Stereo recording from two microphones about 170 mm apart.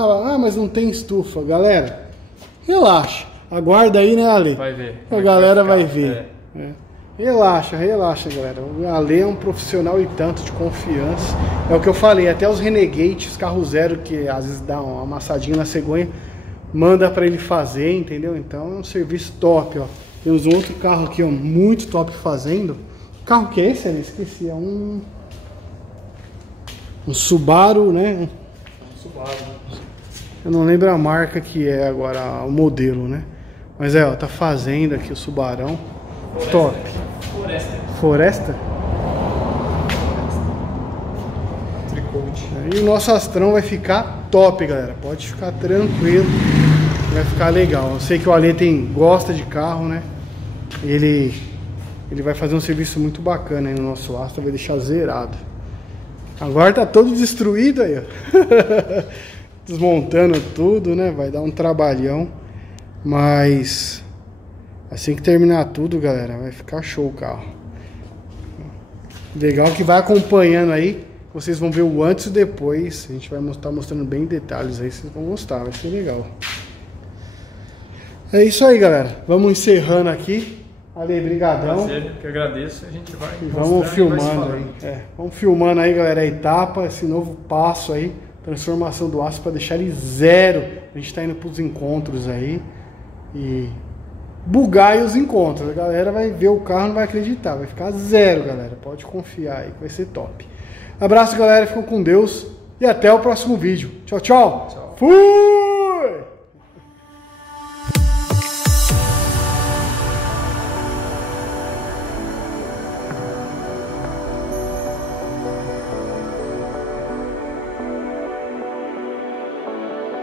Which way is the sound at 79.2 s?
35° left (ahead or behind).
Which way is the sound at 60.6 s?
Centre (ahead or behind).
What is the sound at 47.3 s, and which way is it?
Speech, centre (ahead or behind).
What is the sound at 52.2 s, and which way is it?
A man's voice, 10° right (ahead or behind).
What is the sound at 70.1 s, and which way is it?
Speech, 10° right (ahead or behind).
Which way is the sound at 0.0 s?
30° right (ahead or behind).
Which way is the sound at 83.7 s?
15° left (ahead or behind).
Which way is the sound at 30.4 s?
20° right (ahead or behind).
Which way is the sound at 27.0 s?
30° right (ahead or behind).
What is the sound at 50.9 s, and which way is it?
Speech, 20° right (ahead or behind).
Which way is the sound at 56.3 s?
5° left (ahead or behind).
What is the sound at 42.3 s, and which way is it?
Speech, centre (ahead or behind).